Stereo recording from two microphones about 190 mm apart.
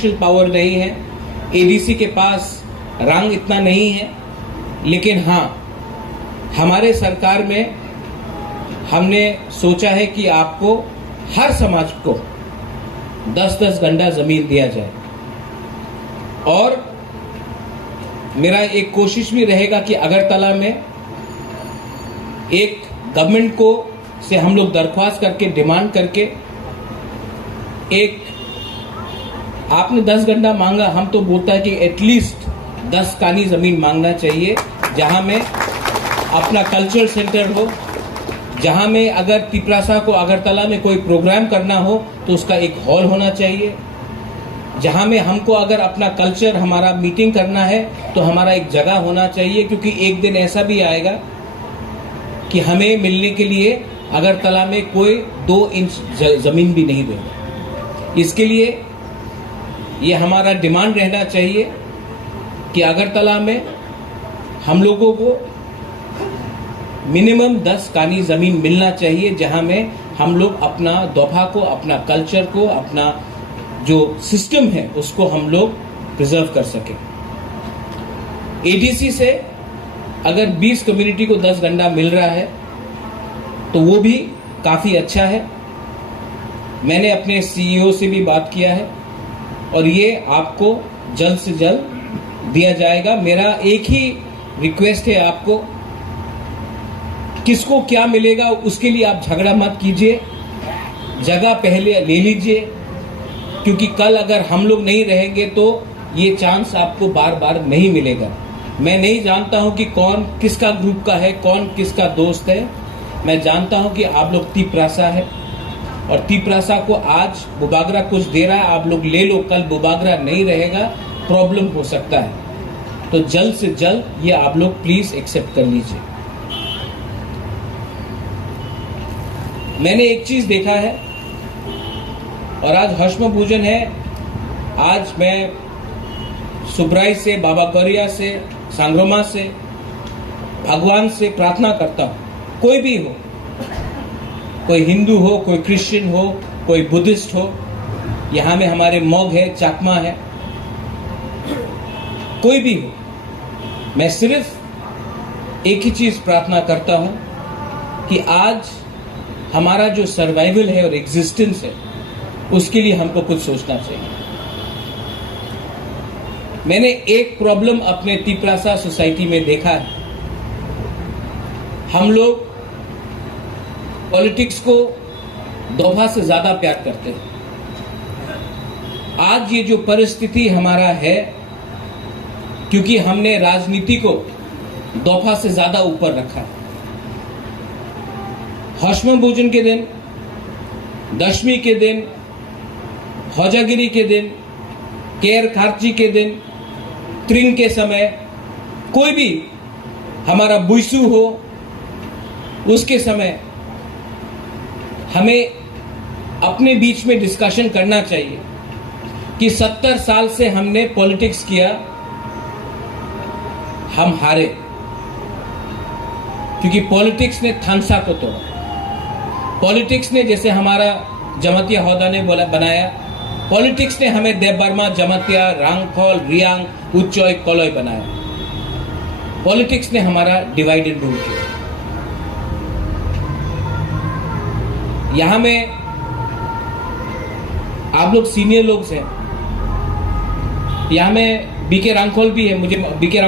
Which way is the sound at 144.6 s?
55° right (ahead or behind).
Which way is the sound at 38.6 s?
55° right (ahead or behind).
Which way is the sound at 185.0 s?
55° right (ahead or behind).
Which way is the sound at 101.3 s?
55° right (ahead or behind).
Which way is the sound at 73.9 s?
55° right (ahead or behind).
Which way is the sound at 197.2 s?
55° right (ahead or behind).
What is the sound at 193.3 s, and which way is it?
A man's voice, 55° right (ahead or behind).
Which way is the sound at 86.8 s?
55° right (ahead or behind).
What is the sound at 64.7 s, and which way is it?
A man's voice, 50° right (ahead or behind).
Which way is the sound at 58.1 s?
55° right (ahead or behind).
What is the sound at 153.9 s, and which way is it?
Speech, 55° right (ahead or behind).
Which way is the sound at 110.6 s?
60° right (ahead or behind).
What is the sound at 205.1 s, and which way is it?
Speech, 55° right (ahead or behind).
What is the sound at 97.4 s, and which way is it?
A man's voice, 55° right (ahead or behind).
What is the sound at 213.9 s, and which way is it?
Speech, 55° right (ahead or behind).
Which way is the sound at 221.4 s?
55° right (ahead or behind).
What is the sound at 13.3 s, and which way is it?
A man's voice, 55° right (ahead or behind).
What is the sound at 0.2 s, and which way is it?
A man's voice, 55° right (ahead or behind).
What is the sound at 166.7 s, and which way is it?
A man's voice, 55° right (ahead or behind).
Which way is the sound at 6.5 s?
55° right (ahead or behind).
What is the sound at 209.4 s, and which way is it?
Speech, 55° right (ahead or behind).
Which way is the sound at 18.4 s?
55° right (ahead or behind).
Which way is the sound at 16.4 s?
55° right (ahead or behind).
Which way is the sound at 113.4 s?
55° right (ahead or behind).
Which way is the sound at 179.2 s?
55° right (ahead or behind).